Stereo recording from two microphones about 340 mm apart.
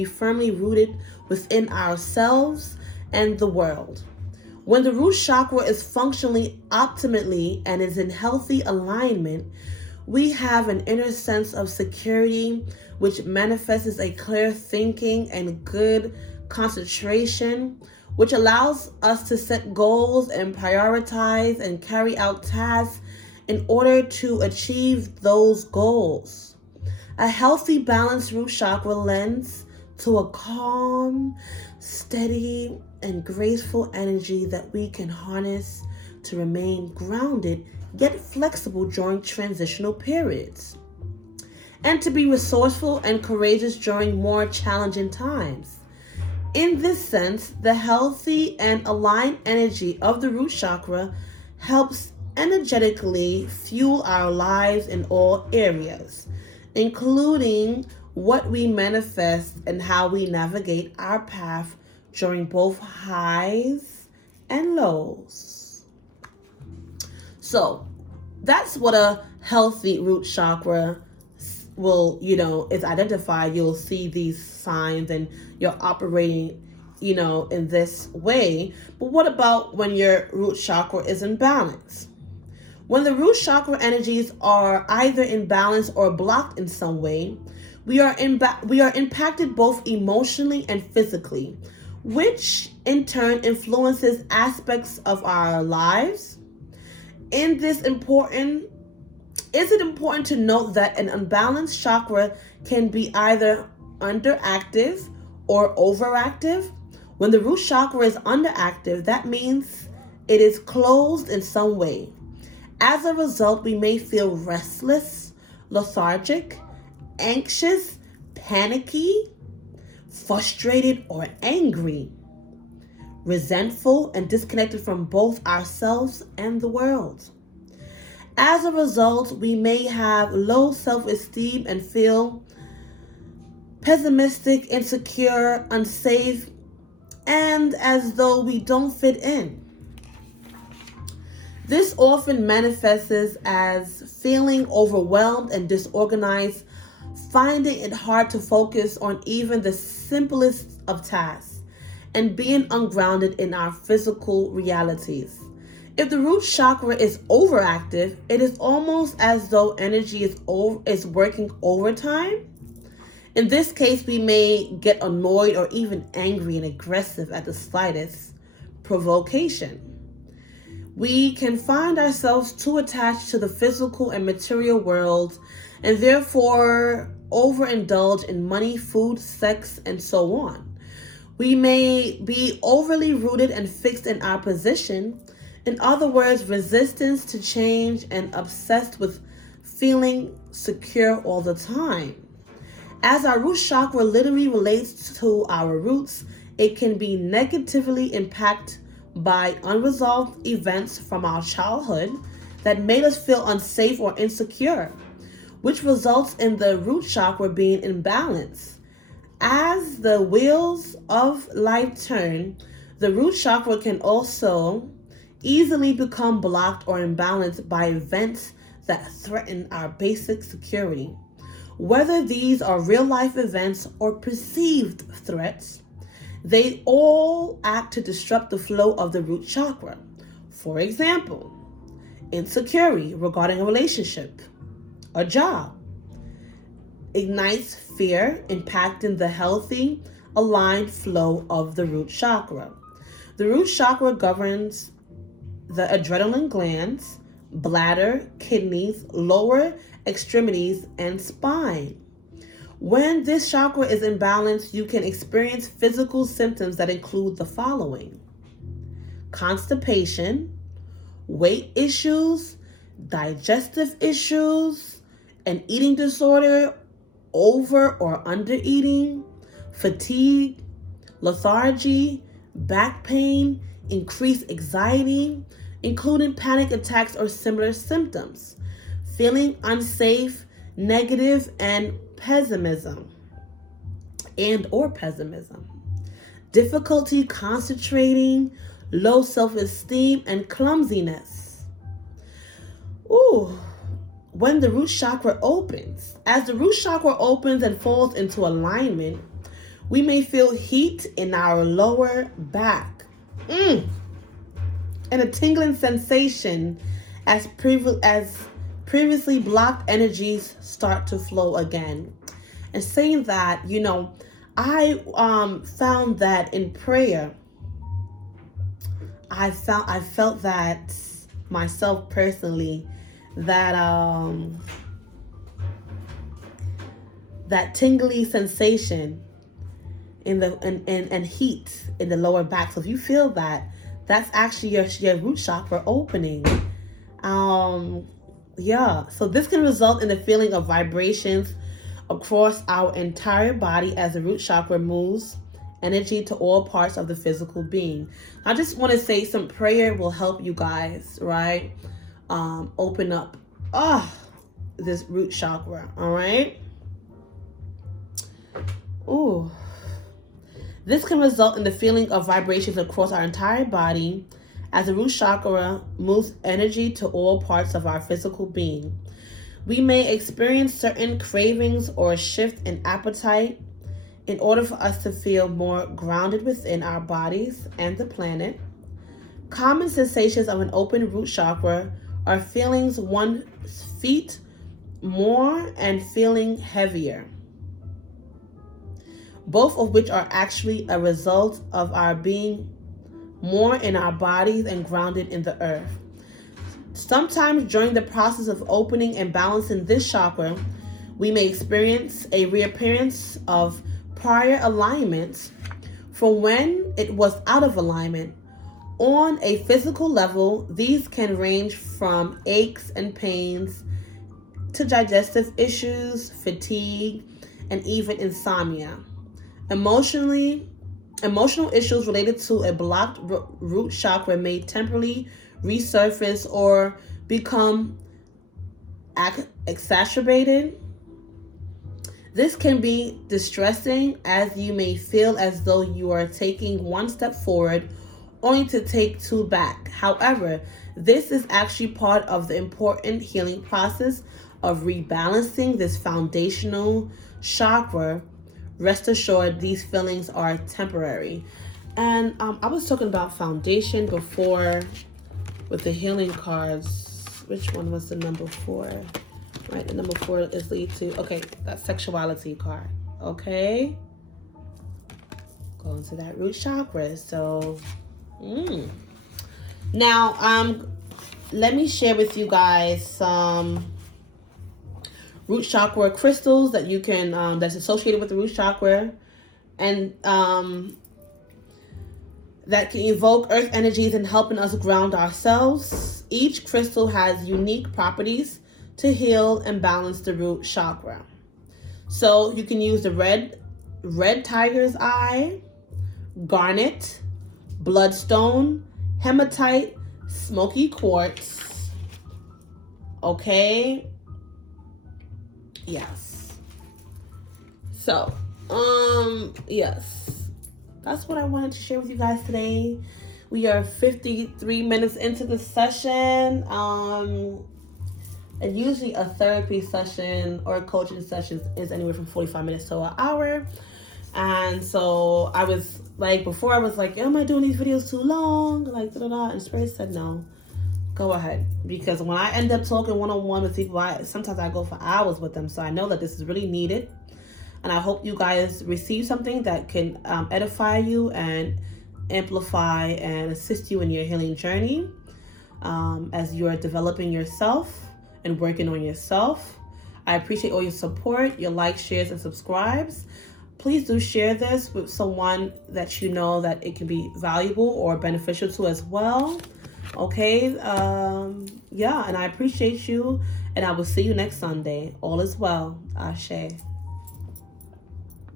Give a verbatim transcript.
firmly rooted within ourselves and the world. When the root chakra is functionally optimally and is in healthy alignment, we have an inner sense of security, which manifests as a clear thinking and good concentration, which allows us to set goals and prioritize and carry out tasks in order to achieve those goals. A healthy, balanced root chakra lends to a calm, steady, and graceful energy that we can harness to remain grounded yet flexible during transitional periods, and to be resourceful and courageous during more challenging times. In this sense, the healthy and aligned energy of the root chakra helps energetically fuel our lives in all areas, including what we manifest and how we navigate our path during both highs and lows. So that's what a healthy root chakra will, you know, is identified. You'll see these signs and you're operating, you know, in this way. But what about when your root chakra is in balance? When the root chakra energies are either in balance or blocked in some way, we are in ba- we are impacted both emotionally and physically, which in turn influences aspects of our lives. In this important, is it important to note that an unbalanced chakra can be either underactive or overactive? When the root chakra is underactive, that means it is closed in some way. As a result, we may feel restless, lethargic, anxious, panicky, frustrated or angry, resentful, and disconnected from both ourselves and the world. As a result, we may have low self-esteem and feel pessimistic, insecure, unsafe, and as though we don't fit in. This often manifests as feeling overwhelmed and disorganized, finding it hard to focus on even the simplest of tasks, and being ungrounded in our physical realities. If the root chakra is overactive, it is almost as though energy is over, is working overtime. In this case, we may get annoyed or even angry and aggressive at the slightest provocation. We can find ourselves too attached to the physical and material world and therefore overindulge in money, food, sex, and so on. We may be overly rooted and fixed in our position. In other words, resistance to change and obsessed with feeling secure all the time. As our root chakra literally relates to our roots, it can be negatively impacted by unresolved events from our childhood that made us feel unsafe or insecure, which results in the root chakra being imbalanced. As the wheels of life turn, the root chakra can also easily become blocked or imbalanced by events that threaten our basic security. Whether these are real-life events or perceived threats, they all act to disrupt the flow of the root chakra. For example, insecurity regarding a relationship, a job, ignites fear, impacting the healthy, aligned flow of the root chakra. The root chakra governs the adrenal glands, bladder, kidneys, lower extremities, and spine. When this chakra is imbalanced, you can experience physical symptoms that include the following: constipation, weight issues, digestive issues, an eating disorder, over or under eating, fatigue, lethargy, back pain, increased anxiety, including panic attacks or similar symptoms, feeling unsafe, negative, and pessimism, and or pessimism, difficulty concentrating, low self-esteem, and clumsiness. Ooh, when the root chakra opens. As the root chakra opens and falls into alignment, we may feel heat in our lower back. Mm. And a tingling sensation as, previ- as previously blocked energies start to flow again. And saying that, you know, I um, found that in prayer, I felt, I felt that myself personally, that um, that tingly sensation in the and, and, and heat in the lower back. So if you feel that, that's actually your, your root chakra opening. Um, yeah, so this can result in the feeling of vibrations across our entire body as the root chakra moves energy to all parts of the physical being. I just want to say some prayer will help you guys, right? Um, open up oh, this root chakra, all right? Ooh. This can result in the feeling of vibrations across our entire body as the root chakra moves energy to all parts of our physical being. We may experience certain cravings or a shift in appetite in order for us to feel more grounded within our bodies and the planet. Common sensations of an open root chakra are feelings one's feet more and feeling heavier, both of which are actually a result of our being more in our bodies and grounded in the earth. Sometimes during the process of opening and balancing this chakra, we may experience a reappearance of prior alignments from when it was out of alignment. On a physical level, these can range from aches and pains to digestive issues, fatigue, and even insomnia. Emotionally, emotional issues related to a blocked root chakra may temporarily resurface or become ac- exacerbated. This can be distressing as you may feel as though you are taking one step forward only to take two back. However, this is actually part of the important healing process of rebalancing this foundational chakra. Rest assured, these feelings are temporary. And um, I was talking about foundation before with the healing cards. Which one was the number four? Right, the number four is lead to, okay, that sexuality card. Okay. Go into that root chakra. So, mm. now, um, let me share with you guys some root chakra crystals that you can, um, that's associated with the root chakra, and um, that can evoke earth energies and helping us ground ourselves. Each crystal has unique properties to heal and balance the root chakra. So you can use the red, red tiger's eye, garnet, bloodstone, hematite, smoky quartz. Okay. Yes. So, um, yes. That's what I wanted to share with you guys today. We are fifty-three minutes into the session. Um, and usually a therapy session or a coaching session is anywhere from forty-five minutes to an hour. And so I was like, before I was like, am I doing these videos too long? Like, da da da. And Spirit said, no, go ahead. Because when I end up talking one-on-one with people, I sometimes I go for hours with them. So I know that this is really needed. And I hope you guys receive something that can um, edify you and amplify and assist you in your healing journey um, as you are developing yourself and working on yourself. I appreciate all your support, your likes, shares, and subscribes. Please do share this with someone that you know that it can be valuable or beneficial to as well. Okay, um, yeah, and I appreciate you, and I will see you next Sunday. All is well. Ashe.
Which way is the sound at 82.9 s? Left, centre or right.
Centre.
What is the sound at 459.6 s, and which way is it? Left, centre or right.
Speech, centre.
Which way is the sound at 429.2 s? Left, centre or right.
Centre.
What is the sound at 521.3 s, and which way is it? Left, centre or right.
Speech, centre.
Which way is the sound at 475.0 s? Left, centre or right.
Centre.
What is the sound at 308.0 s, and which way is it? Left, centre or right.
Speech, centre.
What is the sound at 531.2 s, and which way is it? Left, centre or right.
Speech, centre.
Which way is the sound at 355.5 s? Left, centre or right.
Centre.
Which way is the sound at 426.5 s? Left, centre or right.
Centre.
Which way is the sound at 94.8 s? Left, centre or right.
Centre.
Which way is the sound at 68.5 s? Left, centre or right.
Centre.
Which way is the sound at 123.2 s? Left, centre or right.
Centre.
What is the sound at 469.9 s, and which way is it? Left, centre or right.
Speech, centre.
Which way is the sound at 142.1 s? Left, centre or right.
Centre.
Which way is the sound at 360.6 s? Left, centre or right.
Centre.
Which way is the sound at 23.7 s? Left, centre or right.
Centre.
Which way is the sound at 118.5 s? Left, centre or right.
Centre.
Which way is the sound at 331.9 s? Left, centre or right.
Centre.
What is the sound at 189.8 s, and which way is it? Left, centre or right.
A woman's voice, centre.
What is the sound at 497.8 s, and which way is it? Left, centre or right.
Speech, centre.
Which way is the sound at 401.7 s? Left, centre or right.
Centre.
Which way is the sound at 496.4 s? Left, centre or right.
Centre.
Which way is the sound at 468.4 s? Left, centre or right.
Centre.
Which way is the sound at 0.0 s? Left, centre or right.
Centre.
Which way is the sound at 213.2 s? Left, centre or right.
Centre.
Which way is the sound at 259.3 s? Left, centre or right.
Centre.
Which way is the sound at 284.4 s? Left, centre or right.
Centre.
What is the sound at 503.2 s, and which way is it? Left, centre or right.
Speech, centre.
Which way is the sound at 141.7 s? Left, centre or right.
Centre.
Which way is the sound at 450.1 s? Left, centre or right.
Centre.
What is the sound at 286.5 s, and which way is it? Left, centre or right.
Speech, centre.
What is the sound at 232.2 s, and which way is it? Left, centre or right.
Speech, centre.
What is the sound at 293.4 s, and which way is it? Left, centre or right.
Speech, centre.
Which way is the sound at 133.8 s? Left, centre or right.
Centre.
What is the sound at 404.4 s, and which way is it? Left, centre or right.
Speech, centre.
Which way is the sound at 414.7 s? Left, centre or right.
Centre.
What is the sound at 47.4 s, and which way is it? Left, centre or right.
Speech, centre.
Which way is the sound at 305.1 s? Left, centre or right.
Centre.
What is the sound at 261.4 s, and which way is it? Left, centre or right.
Speech, centre.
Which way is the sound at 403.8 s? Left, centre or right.
Left.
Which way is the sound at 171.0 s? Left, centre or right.
Centre.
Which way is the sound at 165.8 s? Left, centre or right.
Centre.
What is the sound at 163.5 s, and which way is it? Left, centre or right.
A woman's voice, centre.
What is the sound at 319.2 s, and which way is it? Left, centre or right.
Speech, centre.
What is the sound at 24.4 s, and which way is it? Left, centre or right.
Speech, centre.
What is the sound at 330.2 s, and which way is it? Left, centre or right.
Speech, centre.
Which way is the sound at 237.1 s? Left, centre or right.
Centre.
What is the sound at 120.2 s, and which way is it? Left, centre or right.
A woman's voice, centre.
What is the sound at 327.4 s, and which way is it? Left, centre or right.
Speech, centre.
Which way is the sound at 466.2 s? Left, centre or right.
Centre.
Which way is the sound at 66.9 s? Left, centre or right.
Centre.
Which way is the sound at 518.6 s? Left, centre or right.
Centre.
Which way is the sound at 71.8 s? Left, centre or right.
Centre.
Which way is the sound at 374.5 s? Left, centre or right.
Centre.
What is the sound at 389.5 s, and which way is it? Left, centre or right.
Speech, centre.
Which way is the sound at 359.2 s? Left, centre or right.
Centre.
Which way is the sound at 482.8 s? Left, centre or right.
Centre.